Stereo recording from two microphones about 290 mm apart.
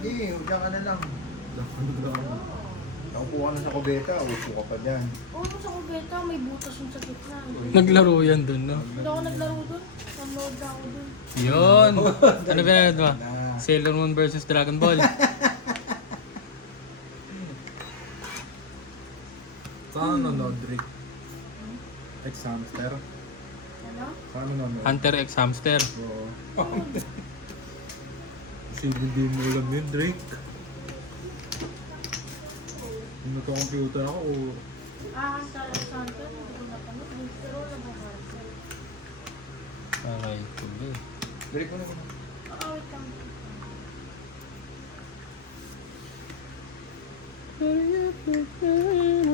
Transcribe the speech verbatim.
Hindi, huwag ka na lang. Nakukuha na sa kubeta, upo ka pa dyan. Oo, sa kubeta, may butas yung sa gitna. Naglaro yan dun, no? Hindi ako naglaro dun. Nanood na ako dun. Yun! Ano pinanood mo? Sailor Moon versus Dragon Ball. Saan nanood, Rick? X-Hamster? Ano? Saan nanood? Hunter x Hamster. Oo. Kasi hindi mo alam yun, Drake. Kung nagka-computer ako o... Ah, Hunter x Hunter, hindi ko napanood. Pero alam mo Hunter. Aray, tuloy. Drake mo na ko na. Oo, wait lang. Hurry up,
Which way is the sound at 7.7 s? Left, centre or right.
Left.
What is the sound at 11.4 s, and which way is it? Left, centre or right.
A man's voice, left.